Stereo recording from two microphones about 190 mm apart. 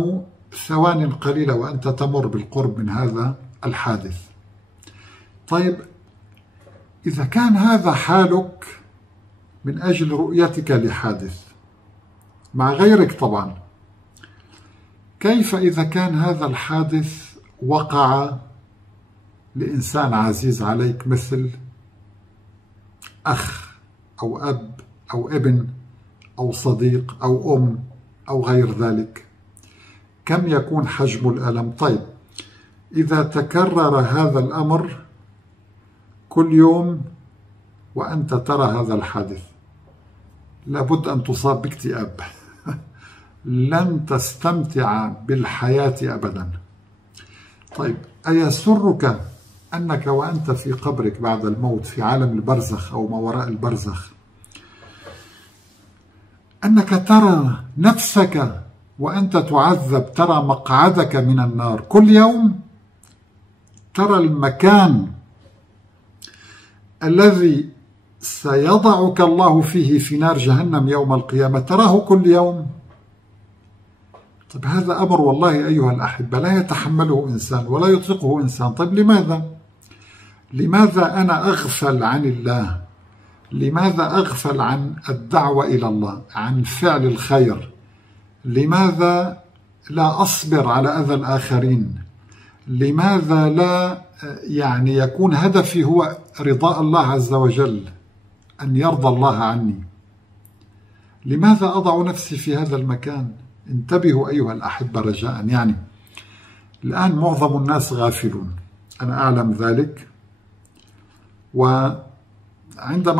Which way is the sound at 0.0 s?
5° right (ahead or behind).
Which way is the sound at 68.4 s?
5° right (ahead or behind).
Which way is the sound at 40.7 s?
5° right (ahead or behind).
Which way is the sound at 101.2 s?
5° right (ahead or behind).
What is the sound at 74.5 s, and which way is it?
A man's voice, 10° right (ahead or behind).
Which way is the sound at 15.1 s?
10° right (ahead or behind).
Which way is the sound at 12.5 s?
10° right (ahead or behind).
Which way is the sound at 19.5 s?
10° right (ahead or behind).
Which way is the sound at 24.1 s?
10° right (ahead or behind).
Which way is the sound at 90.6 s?
5° right (ahead or behind).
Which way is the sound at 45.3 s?
5° right (ahead or behind).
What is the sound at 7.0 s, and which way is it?
Speech, 10° right (ahead or behind).